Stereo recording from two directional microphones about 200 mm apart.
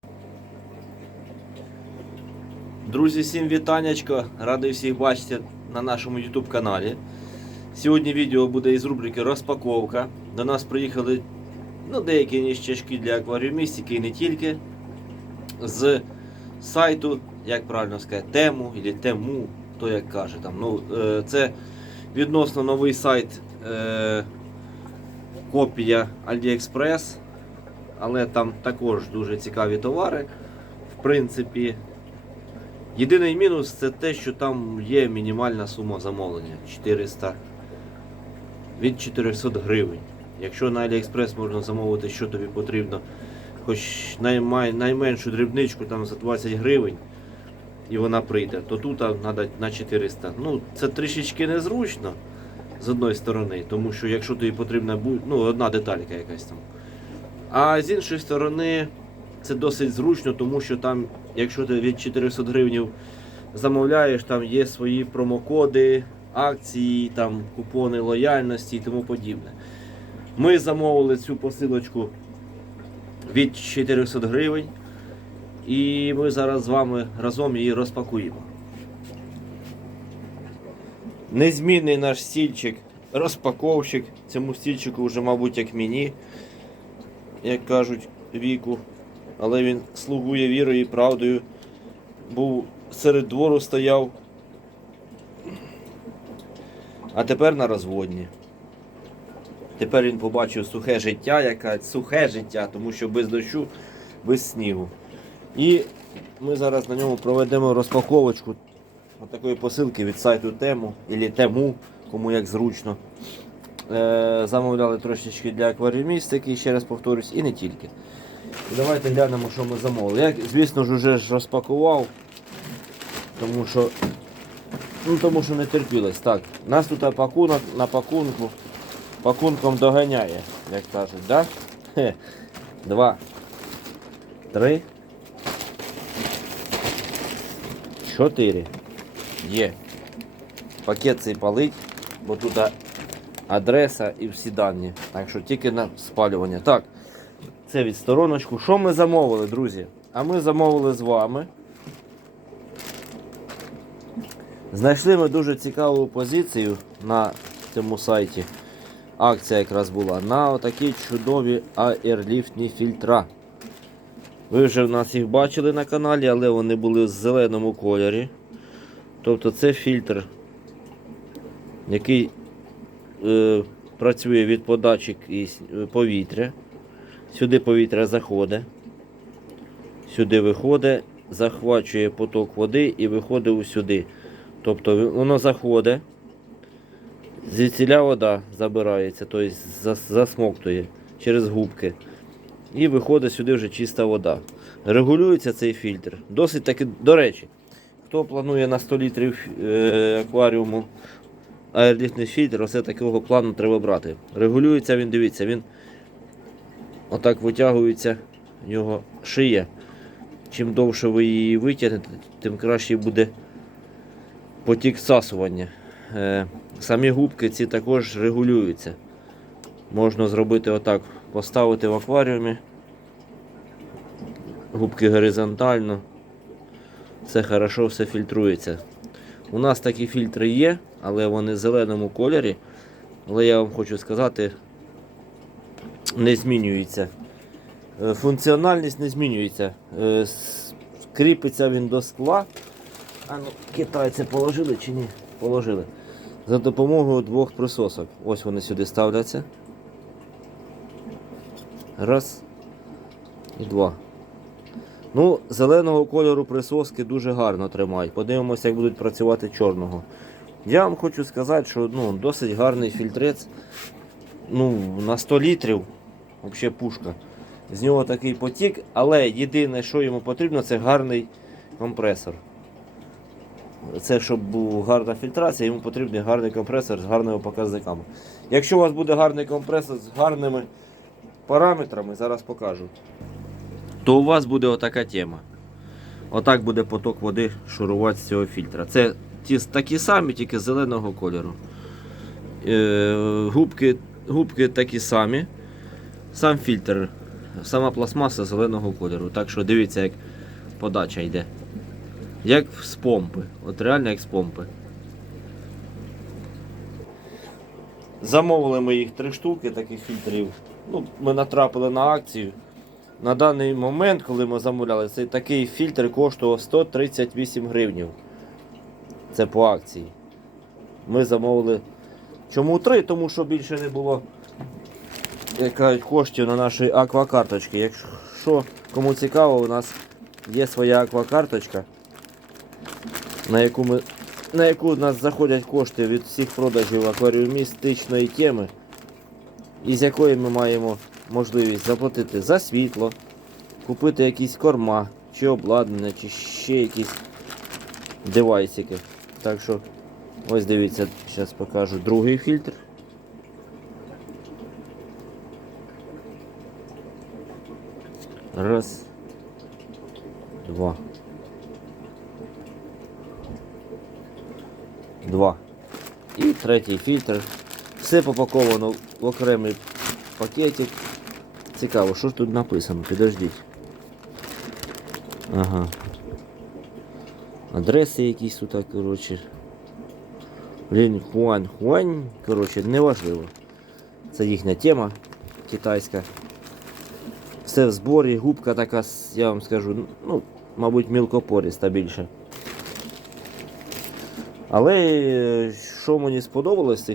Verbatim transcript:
Друзі, всім вітаннячко, радий всіх бачити на нашому YouTube каналі. Сьогодні відео буде із рубрики розпаковка. До нас приїхали ну, деякі ніщачки для акваріумістики і не тільки. З сайту, як правильно сказати, Тему, або Тему, хто як каже. Там. Ну, це відносно новий сайт, е, копія AliExpress, але там також дуже цікаві товари. В принципі, єдиний мінус це те, що там є мінімальна сума замовлення чотириста, від чотирьохсот гривень. Якщо на AliExpress можна замовити, що тобі потрібно, хоч наймай, найменшу дрібничку там за двадцять гривень, і вона прийде, то тут треба на чотириста. Ну, це трішечки незручно з одної сторони, тому що якщо тобі потрібна ну, одна деталька якась там. А з іншої сторони, це досить зручно, тому що там, якщо ти від чотирьохсот гривень замовляєш, там є свої промокоди, акції, там купони лояльності і тому подібне. Ми замовили цю посилочку від чотирьохсот гривень і ми зараз з вами разом її розпакуємо. Незмінний наш стільчик, розпаковщик. Цьому стільчику вже, мабуть, як мені, як кажуть, віку. Але він слугує вірою і правдою. Був серед двору стояв, а тепер на розводні. Тепер він побачив сухе життя, яке сухе життя, тому що без дощу, без снігу. І ми зараз на ньому проведемо розпаковочку такої посилки від сайту Тему, або Тему, кому як зручно. Е, замовляли трошечки для акваріумістики, ще раз повторюсь, і не тільки. І давайте глянемо, що ми замовили. Я, звісно ж, вже ж розпакував, тому що, ну, тому що не терпілось. Так, у нас тут пакунок на пакунку, пакунком доганяє, як кажуть, да? Хе. Два, три, чотири. Є. Пакет цей палить, бо тут адреса і всі дані. Так що тільки на спалювання. Так. Це від стороночку. Що ми замовили, друзі? А ми замовили з вами. Знайшли ми дуже цікаву позицію на цьому сайті. Акція якраз була. На отакі чудові аерліфтні фільтра. Ви вже в нас їх бачили на каналі, але вони були в зеленому кольорі. Тобто це фільтр, який е, працює від подачі повітря. Сюди повітря заходить, сюди виходить, захвачує поток води і виходить сюди. Тобто воно заходить, звідсіля вода забирається, тобто засмоктує через губки. І виходить сюди вже чиста вода. Регулюється цей фільтр. Досить таки, до речі, хто планує на сто літрів акваріуму аердифний фільтр, ось такого плану треба брати. Регулюється він, дивіться, він отак витягується, в нього шия. Чим довше ви її витягнете, тим краще буде потік всасування. Самі губки ці також регулюються. Можна зробити отак, поставити в акваріумі, губки горизонтально, все хорошо, все фільтрується. У нас такі фільтри є, але вони в зеленому кольорі. Але я вам хочу сказати, не змінюється. Функціональність не змінюється. Кріпиться він до скла. А ну, китайці положили чи ні? Положили. За допомогою двох присосок. Ось вони сюди ставляться. Раз і два. Ну, зеленого кольору присоски дуже гарно тримають. Подивимося, як будуть працювати чорного. Я вам хочу сказати, що ну, досить гарний фільтрець. Ну, на сто літрів, взагалі пушка. З нього такий потік, але єдине, що йому потрібно, це гарний компресор. Це, щоб була гарна фільтрація, йому потрібен гарний компресор з гарними показниками. Якщо у вас буде гарний компресор з гарними параметрами, зараз покажу, то у вас буде отака тема. Отак буде поток води шурувати з цього фільтра. Це ті, такі самі, тільки зеленого кольору. Е, губки, губки такі самі. Сам фільтр, сама пластмаса зеленого кольору. Так що дивіться, як подача йде. Як з помпи. От реально як з помпи. Замовили ми їх три штуки, таких фільтрів. Ну, ми натрапили на акцію. На даний момент, коли ми замовляли, цей такий фільтр коштував сто тридцять вісім гривень. Це по акції. Ми замовили. Чому три? Тому що більше не було, як кажуть, коштів на нашій аквакарточці. Якщо кому цікаво, у нас є своя аквакарточка, на яку ми, на яку у нас заходять кошти від всіх продажів акваріумістичної теми, із якої ми маємо можливість заплатити за світло, купити якісь корма, чи обладнання, чи ще якісь девайсики. Так що, ось дивіться, зараз покажу другий фільтр. Раз, два. Два. І третій фільтр. Все попаковано в окремий пакетик. Цікаво, що ж тут написано? Підождіть. Ага. Адреси якісь тут, коротше. Блін, Хуань, Хуань, коротше, неважливо. Це їхня тема китайська. Все в зборі, губка така, я вам скажу, ну, мабуть, мілкопоріста більше. Але що мені сподобалось,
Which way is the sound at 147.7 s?
Centre (ahead or behind).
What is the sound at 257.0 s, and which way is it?
Speech, 15° right (ahead or behind).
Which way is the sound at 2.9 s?
Centre (ahead or behind).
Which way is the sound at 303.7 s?
5° right (ahead or behind).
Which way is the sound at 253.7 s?
20° right (ahead or behind).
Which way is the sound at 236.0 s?
Centre (ahead or behind).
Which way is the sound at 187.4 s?
5° right (ahead or behind).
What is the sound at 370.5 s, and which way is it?
Speech, 20° right (ahead or behind).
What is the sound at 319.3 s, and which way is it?
Speech, 20° right (ahead or behind).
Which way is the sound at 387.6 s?
15° right (ahead or behind).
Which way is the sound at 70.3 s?
Centre (ahead or behind).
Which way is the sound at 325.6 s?
30° right (ahead or behind).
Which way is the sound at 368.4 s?
5° left (ahead or behind).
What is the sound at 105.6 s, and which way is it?
Speech, 25° right (ahead or behind).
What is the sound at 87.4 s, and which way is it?
Speech, centre (ahead or behind).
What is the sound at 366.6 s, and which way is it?
Speech, 20° right (ahead or behind).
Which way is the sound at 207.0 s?
Centre (ahead or behind).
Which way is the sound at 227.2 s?
Centre (ahead or behind).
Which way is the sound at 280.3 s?
20° right (ahead or behind).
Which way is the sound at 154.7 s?
15° right (ahead or behind).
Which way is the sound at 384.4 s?
20° right (ahead or behind).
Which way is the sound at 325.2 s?
50° right (ahead or behind).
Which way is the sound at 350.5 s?
20° right (ahead or behind).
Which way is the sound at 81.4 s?
10° right (ahead or behind).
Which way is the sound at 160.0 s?
5° right (ahead or behind).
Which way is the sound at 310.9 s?
25° right (ahead or behind).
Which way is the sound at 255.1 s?
15° right (ahead or behind).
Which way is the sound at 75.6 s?
5° left (ahead or behind).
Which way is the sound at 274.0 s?
10° left (ahead or behind).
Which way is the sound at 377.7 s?
25° right (ahead or behind).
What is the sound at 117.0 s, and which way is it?
Speech, 20° right (ahead or behind).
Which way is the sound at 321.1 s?
20° right (ahead or behind).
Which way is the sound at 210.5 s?
Centre (ahead or behind).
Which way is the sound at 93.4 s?
Centre (ahead or behind).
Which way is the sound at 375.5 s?
25° right (ahead or behind).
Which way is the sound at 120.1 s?
20° right (ahead or behind).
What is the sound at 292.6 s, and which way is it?
Speech, centre (ahead or behind).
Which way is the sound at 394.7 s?
20° right (ahead or behind).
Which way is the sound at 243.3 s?
15° right (ahead or behind).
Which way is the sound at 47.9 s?
Centre (ahead or behind).